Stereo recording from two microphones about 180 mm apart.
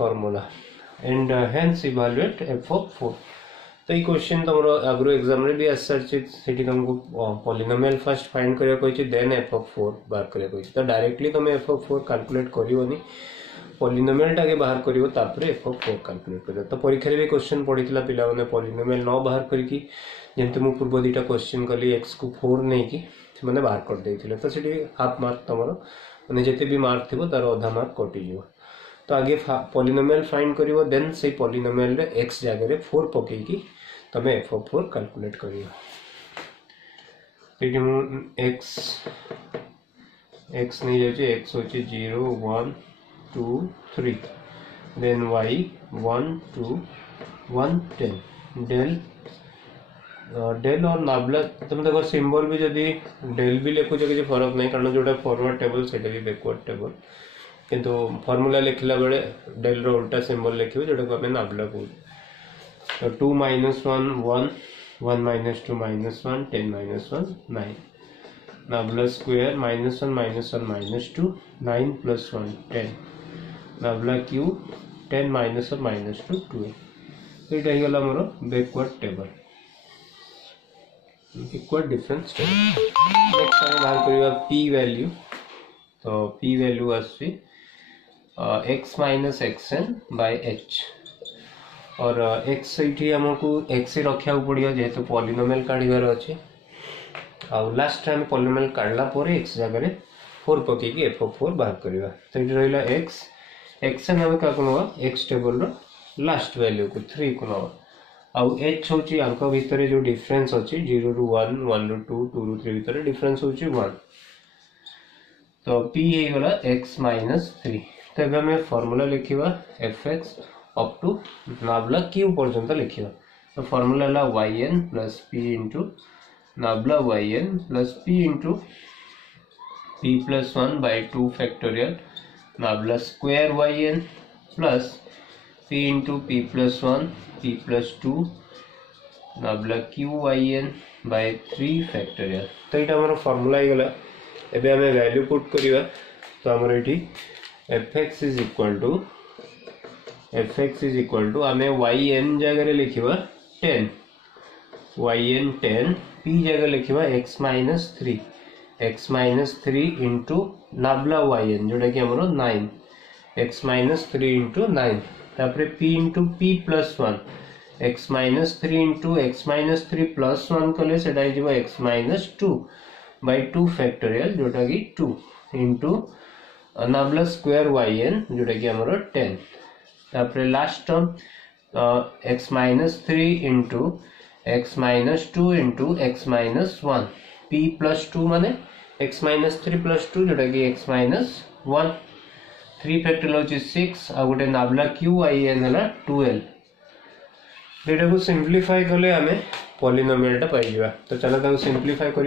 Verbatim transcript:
formula and uh, hence evaluate f of four. तो ये question तुमरो आगरो exam रे भी असर छै सेठी तुमको पॉलिनोमियल फर्स्ट फाइंड करिया कोइ छै देन f of four बाहर करिया कोइ छै तो डायरेक्टली तुम f of four calculate करिवोनी polynomial टाके बाहर करिवो तापरे f of four कैलकुलेट करियो। तो परीक्षा रे भी क्वेश्चन पढितला पिला माने पॉलिनोमियल न बाहर करिकी जेंते मु पूर्व दिटा क्वेश्चन कली x को four नै की माने बाहर कर देथिले तो सेठी हाफ मार्क तमरो माने जते भी मार्क थिबो तार आधा मार्क कटि जिवो। तो आगे पॉलिनोमियल फाइंड करिवो देन से पॉलिनोमियल रे x जगह रे four पकेई की तमे f of four कैलकुलेट करियो। एटी मु x x नै जाय x होची zero one two three then y one two one ten del del और नाबला तुम देखो सिंबल भी जदी डेल भी लेखु जे कि फरक नहीं कारण जोटा फॉरवर्ड टेबल सेटा भी बैकवर्ड टेबल किंतु फार्मूला लिखला बेले डेल रो उल्टा सिंबल लिखियो जोटा को हमें नाबला को तो two minus one one one minus two minus one ten minus one nine नाबला square minus one minus one minus two nine plus one ten नाबला cube ten minus one minus two twelve एटा ही गला मोर backward table equal difference next time बाहर करियो p value तो p value आसी x minus xn by h और x सेठी हमको x रखिया पड़ियो जेहेतु पॉलिनोमियल काढिबार अछि आ लास्ट टाइम पॉलिनोमियल काढला परे x जगह रे four पके की f of four बाहर करिवा सेठी रहिला x xn हम का कोनवा x टेबल रो लास्ट वैल्यू को three कोनवा आउ h होची अंक भितरे जो डिफरेंस अछि zero रु one one रु two two रु three भितरे डिफरेंस होची one तो p हे गला x minus three तबे हमें formula लिखिबा fx up to नाबला q पर्यंत लिखिबा तो formula La yn plus p into नाबला yn plus p into p plus one by two factorial नाबला square yn plus p into p plus one p plus two नाबला qyn by three factorial तो इटा हमर formula ही गला एबे हमें value put करिवा तो हमर एठी fx is equal to fx is equal to हमें yn जगह रे लिखिबा ten yn ten p जगह लिखिबा x minus three x minus three into नाबला yn जोटा कि हमरो nine x minus three into nine तापरे p into p plus one x minus three into x minus three plus one कले सेटा ही जीवा x minus two by two factorial जोटा कि two into नाबला square yn जोटा कि हमरो ten तापरे last term x minus three into x minus two into x minus one p plus two माने x minus three plus two जोटा कि x minus one three factorial होची six आ गोटे नाबला qyn हला twelve एटा को सिंपलीफाई करले हमें पॉलिनोमियल टा पाइ जिबा तो चलो ताको सिंपलीफाई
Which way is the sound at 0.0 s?
30° right (ahead or behind).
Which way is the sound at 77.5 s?
15° right (ahead or behind).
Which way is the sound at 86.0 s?
10° right (ahead or behind).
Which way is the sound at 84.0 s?
25° right (ahead or behind).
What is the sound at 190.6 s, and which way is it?
Speech, 5° right (ahead or behind).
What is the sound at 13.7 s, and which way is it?
Speech, 25° right (ahead or behind).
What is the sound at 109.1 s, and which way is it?
Speech, 20° right (ahead or behind).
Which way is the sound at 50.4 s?
25° right (ahead or behind).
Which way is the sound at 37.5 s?
20° right (ahead or behind).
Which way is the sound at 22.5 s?
30° right (ahead or behind).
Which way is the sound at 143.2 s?
35° right (ahead or behind).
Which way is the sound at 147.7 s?
25° right (ahead or behind).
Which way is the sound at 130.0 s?
Centre (ahead or behind).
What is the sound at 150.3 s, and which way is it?
Speech, 25° right (ahead or behind).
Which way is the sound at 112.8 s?
30° right (ahead or behind).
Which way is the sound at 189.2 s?
35° right (ahead or behind).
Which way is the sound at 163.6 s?
30° right (ahead or behind).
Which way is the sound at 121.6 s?
25° right (ahead or behind).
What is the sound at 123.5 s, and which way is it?
Speech, 10° right (ahead or behind).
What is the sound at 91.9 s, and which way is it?
Speech, 20° right (ahead or behind).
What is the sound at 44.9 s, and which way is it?
A man's voice, 25° right (ahead or behind).